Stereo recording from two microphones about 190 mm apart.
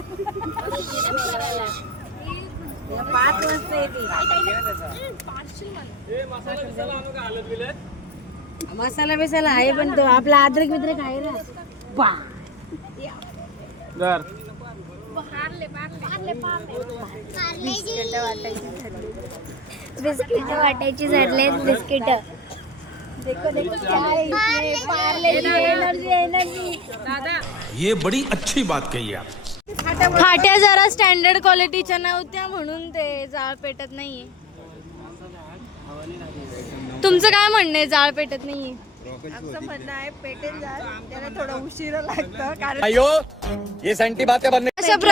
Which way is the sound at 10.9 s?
45° left (ahead or behind).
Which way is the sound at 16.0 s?
40° right (ahead or behind).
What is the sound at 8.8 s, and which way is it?
Speech, 55° left (ahead or behind).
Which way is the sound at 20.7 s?
60° right (ahead or behind).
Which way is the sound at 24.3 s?
Centre (ahead or behind).